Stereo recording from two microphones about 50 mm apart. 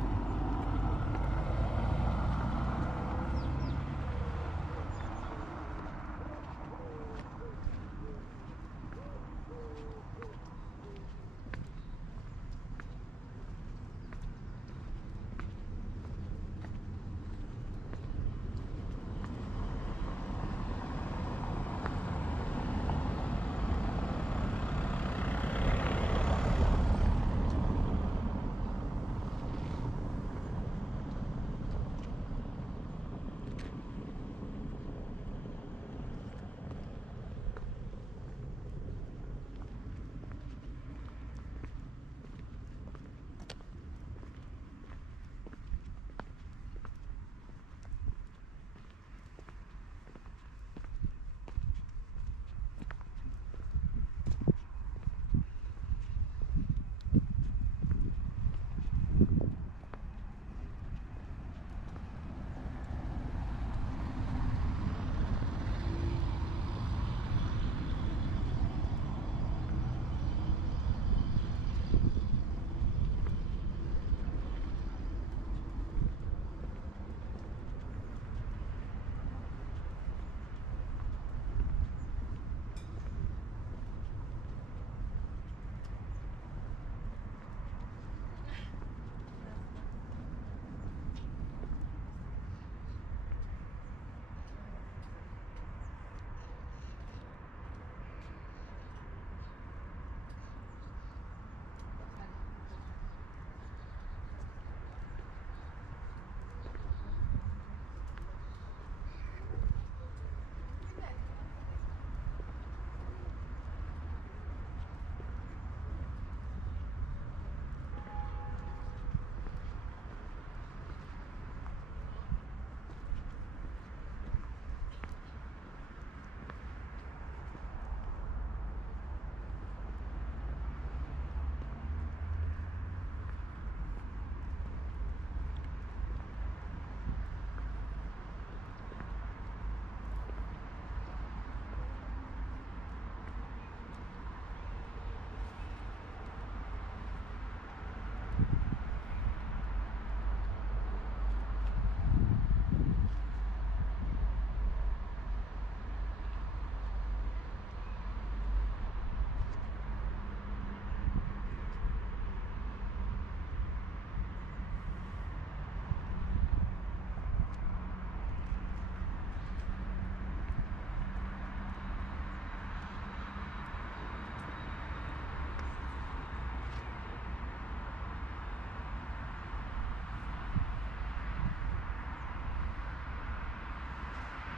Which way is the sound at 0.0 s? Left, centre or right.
Left.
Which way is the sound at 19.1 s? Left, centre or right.
Left.